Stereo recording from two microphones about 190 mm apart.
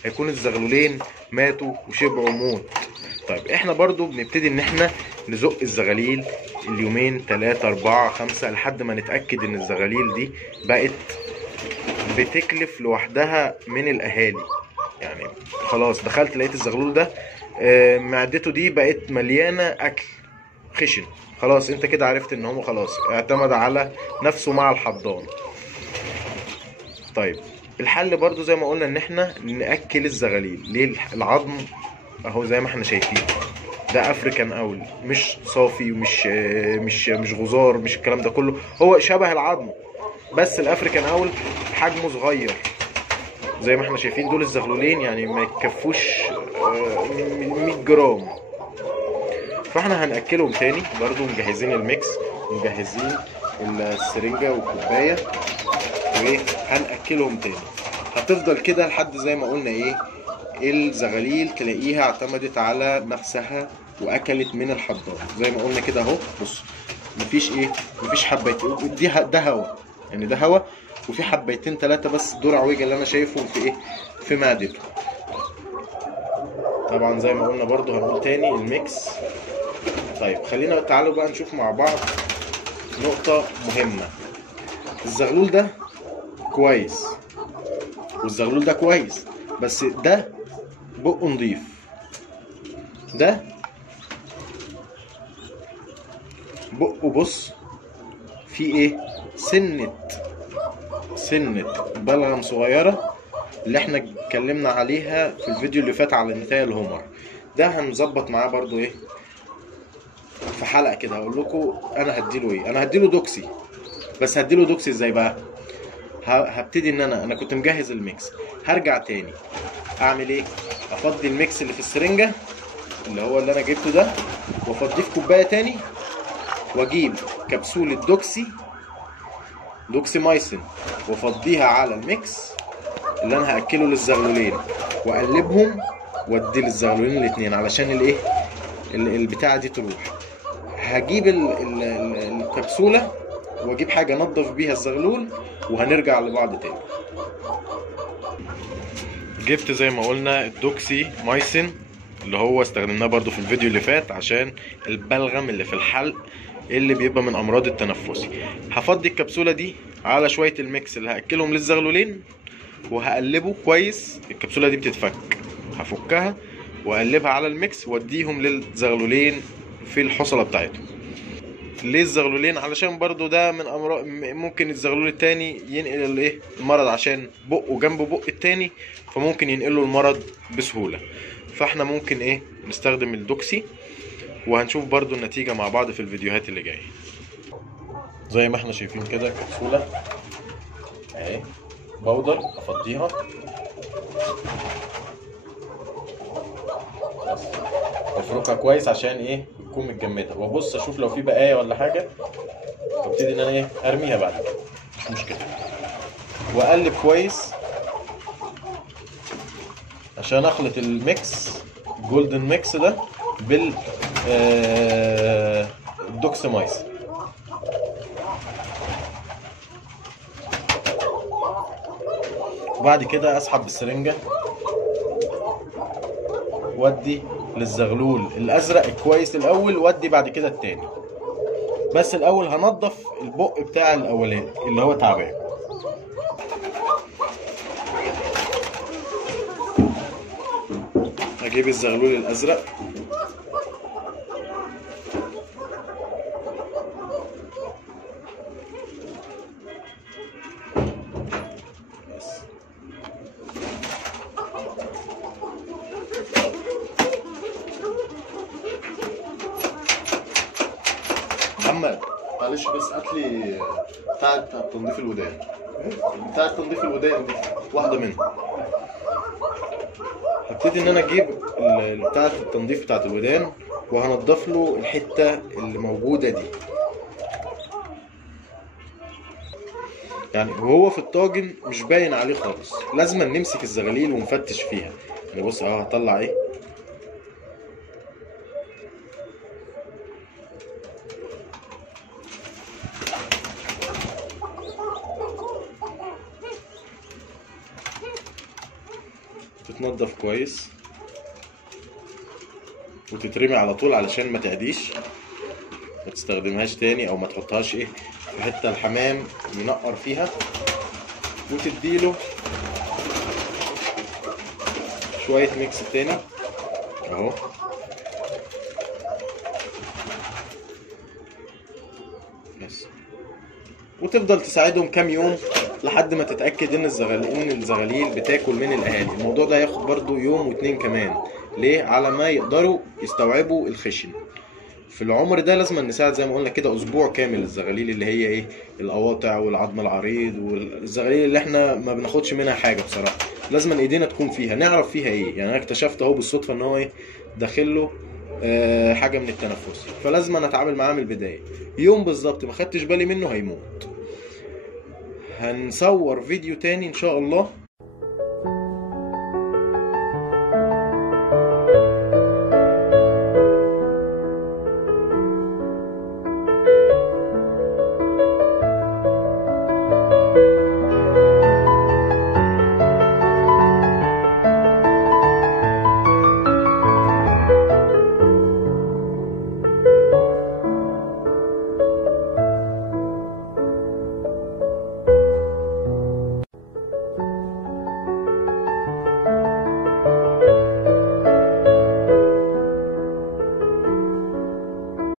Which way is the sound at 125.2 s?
50° left (ahead or behind).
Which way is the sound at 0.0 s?
10° left (ahead or behind).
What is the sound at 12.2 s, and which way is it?
Speech, 10° left (ahead or behind).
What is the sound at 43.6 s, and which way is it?
Speech, 10° left (ahead or behind).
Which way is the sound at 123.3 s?
45° left (ahead or behind).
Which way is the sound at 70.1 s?
40° left (ahead or behind).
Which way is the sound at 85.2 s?
70° left (ahead or behind).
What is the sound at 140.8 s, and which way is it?
A man's voice, 60° left (ahead or behind).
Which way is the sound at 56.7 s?
35° left (ahead or behind).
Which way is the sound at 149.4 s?
5° left (ahead or behind).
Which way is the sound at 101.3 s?
45° left (ahead or behind).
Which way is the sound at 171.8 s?
10° left (ahead or behind).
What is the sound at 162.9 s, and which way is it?
A man's voice, 5° left (ahead or behind).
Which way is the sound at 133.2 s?
50° left (ahead or behind).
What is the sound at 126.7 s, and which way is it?
A man's voice, 55° left (ahead or behind).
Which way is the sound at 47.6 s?
5° left (ahead or behind).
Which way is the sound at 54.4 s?
30° left (ahead or behind).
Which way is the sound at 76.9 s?
65° left (ahead or behind).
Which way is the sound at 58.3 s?
40° left (ahead or behind).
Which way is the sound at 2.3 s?
Centre (ahead or behind).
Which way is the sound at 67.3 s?
45° left (ahead or behind).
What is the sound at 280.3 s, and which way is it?
Speech, 65° left (ahead or behind).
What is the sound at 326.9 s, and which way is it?
Speech, 65° left (ahead or behind).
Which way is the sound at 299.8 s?
65° left (ahead or behind).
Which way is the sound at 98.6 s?
55° left (ahead or behind).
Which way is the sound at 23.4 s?
15° left (ahead or behind).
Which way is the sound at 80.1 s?
65° left (ahead or behind).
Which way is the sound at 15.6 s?
15° left (ahead or behind).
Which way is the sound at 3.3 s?
10° left (ahead or behind).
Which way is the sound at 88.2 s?
45° left (ahead or behind).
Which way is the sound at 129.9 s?
50° left (ahead or behind).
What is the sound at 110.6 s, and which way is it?
A man's voice, 60° left (ahead or behind).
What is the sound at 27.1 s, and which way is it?
Speech, 15° left (ahead or behind).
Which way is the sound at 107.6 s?
65° left (ahead or behind).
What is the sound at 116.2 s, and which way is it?
A man's voice, 50° left (ahead or behind).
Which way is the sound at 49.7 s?
5° left (ahead or behind).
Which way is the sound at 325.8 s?
45° left (ahead or behind).